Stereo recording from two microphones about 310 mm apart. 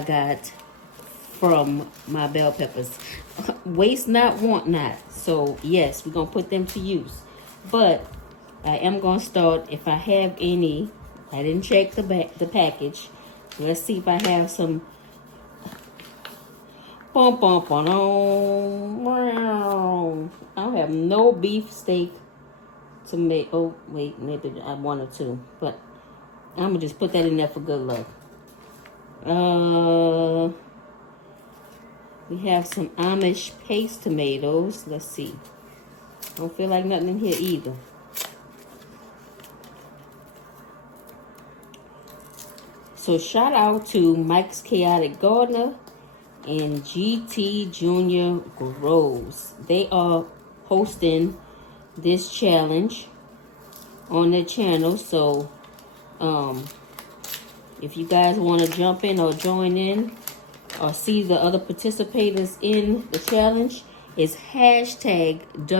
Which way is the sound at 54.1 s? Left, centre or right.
Left.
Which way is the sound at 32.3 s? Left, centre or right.
Left.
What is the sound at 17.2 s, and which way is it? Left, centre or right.
Speech, left.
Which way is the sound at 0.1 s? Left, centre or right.
Left.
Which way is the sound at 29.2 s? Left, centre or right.
Left.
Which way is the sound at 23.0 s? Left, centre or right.
Left.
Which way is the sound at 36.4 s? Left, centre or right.
Left.